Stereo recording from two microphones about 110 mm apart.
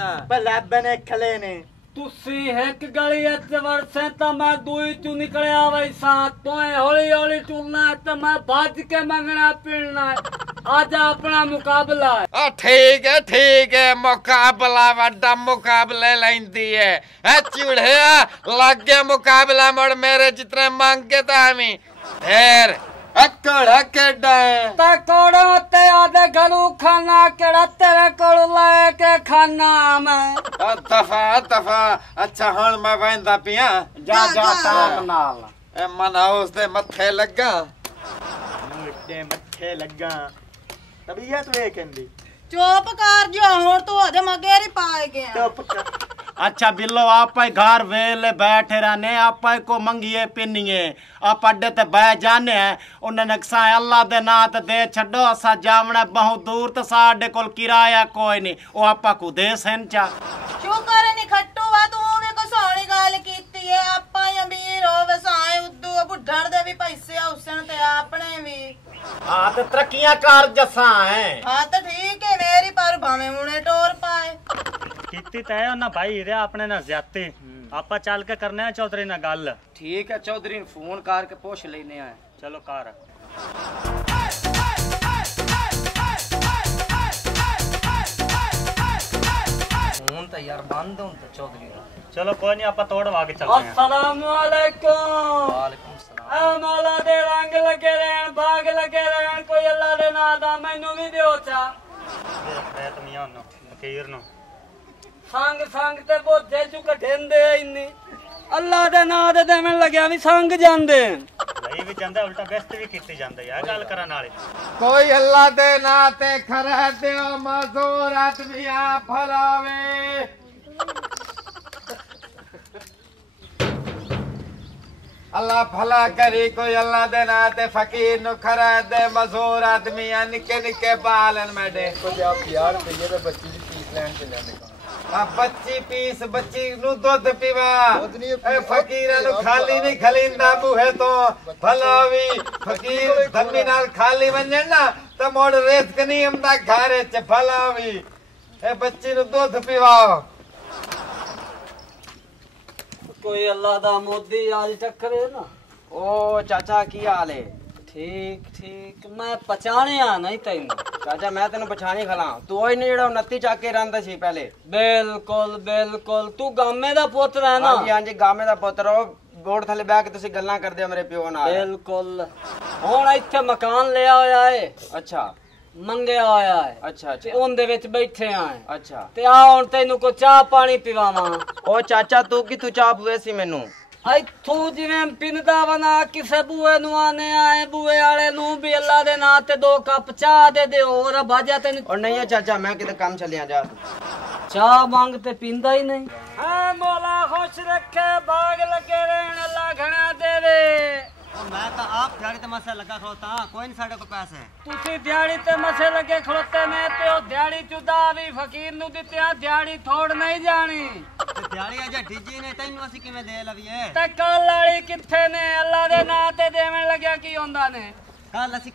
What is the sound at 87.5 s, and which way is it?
Music, centre (ahead or behind).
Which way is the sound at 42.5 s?
Centre (ahead or behind).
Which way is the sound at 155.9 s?
10° left (ahead or behind).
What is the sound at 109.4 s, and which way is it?
A man's voice, 10° right (ahead or behind).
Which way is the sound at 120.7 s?
Centre (ahead or behind).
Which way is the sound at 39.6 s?
15° right (ahead or behind).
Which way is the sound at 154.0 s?
20° right (ahead or behind).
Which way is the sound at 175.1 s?
5° left (ahead or behind).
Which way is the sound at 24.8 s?
20° right (ahead or behind).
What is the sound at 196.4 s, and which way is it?
Speech, 20° right (ahead or behind).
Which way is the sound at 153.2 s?
25° right (ahead or behind).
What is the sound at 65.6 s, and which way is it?
Speech, 5° left (ahead or behind).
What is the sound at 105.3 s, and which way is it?
Speech, 10° right (ahead or behind).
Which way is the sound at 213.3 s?
5° right (ahead or behind).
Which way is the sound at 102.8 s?
5° right (ahead or behind).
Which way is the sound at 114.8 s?
35° right (ahead or behind).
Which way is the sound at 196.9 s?
15° right (ahead or behind).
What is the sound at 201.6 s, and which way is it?
Speech, 5° right (ahead or behind).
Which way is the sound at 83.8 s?
Centre (ahead or behind).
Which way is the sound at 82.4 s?
5° left (ahead or behind).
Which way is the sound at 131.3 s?
5° right (ahead or behind).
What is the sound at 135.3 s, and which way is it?
Speech, 5° right (ahead or behind).